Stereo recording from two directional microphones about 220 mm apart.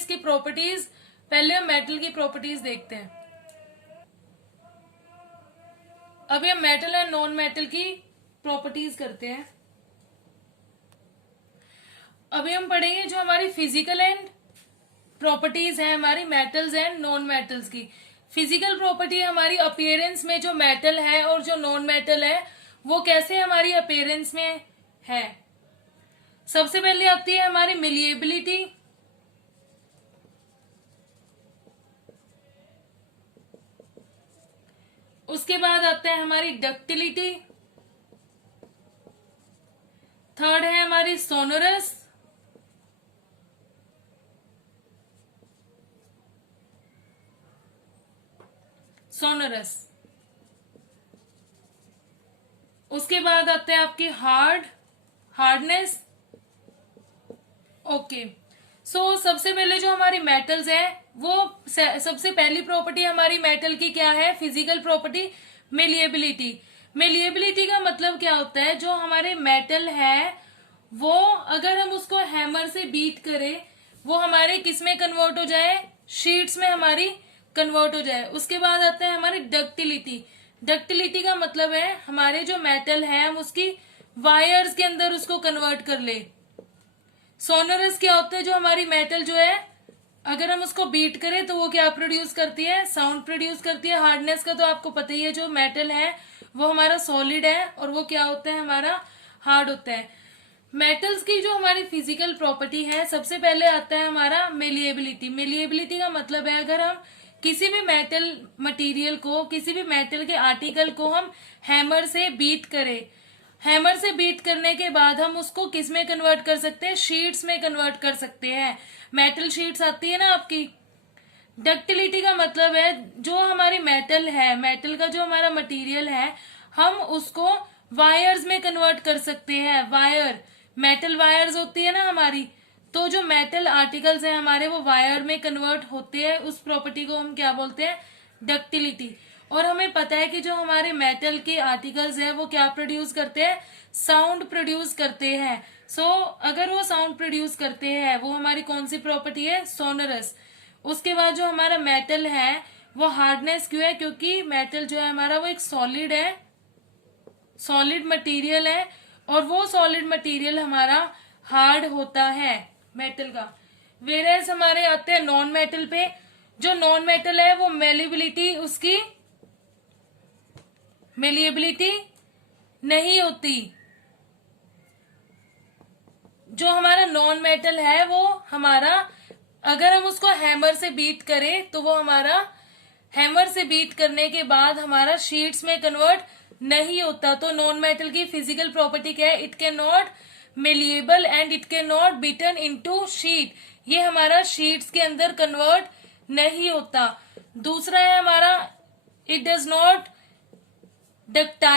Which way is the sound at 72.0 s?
50° left (ahead or behind).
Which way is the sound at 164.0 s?
45° left (ahead or behind).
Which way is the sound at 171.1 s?
40° left (ahead or behind).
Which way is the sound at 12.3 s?
50° left (ahead or behind).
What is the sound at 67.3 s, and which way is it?
Speech, 50° left (ahead or behind).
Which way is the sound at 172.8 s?
45° left (ahead or behind).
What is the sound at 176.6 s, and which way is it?
A woman's voice, 40° left (ahead or behind).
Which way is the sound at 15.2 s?
45° left (ahead or behind).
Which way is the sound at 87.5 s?
45° left (ahead or behind).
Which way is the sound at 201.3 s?
45° left (ahead or behind).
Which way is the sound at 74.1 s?
50° left (ahead or behind).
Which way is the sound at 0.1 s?
45° left (ahead or behind).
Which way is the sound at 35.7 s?
50° left (ahead or behind).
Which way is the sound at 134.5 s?
45° left (ahead or behind).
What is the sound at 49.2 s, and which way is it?
A woman's voice, 50° left (ahead or behind).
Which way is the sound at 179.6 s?
45° left (ahead or behind).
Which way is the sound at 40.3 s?
45° left (ahead or behind).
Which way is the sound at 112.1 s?
45° left (ahead or behind).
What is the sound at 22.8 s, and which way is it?
Speech, 50° left (ahead or behind).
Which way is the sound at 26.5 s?
45° left (ahead or behind).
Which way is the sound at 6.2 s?
45° left (ahead or behind).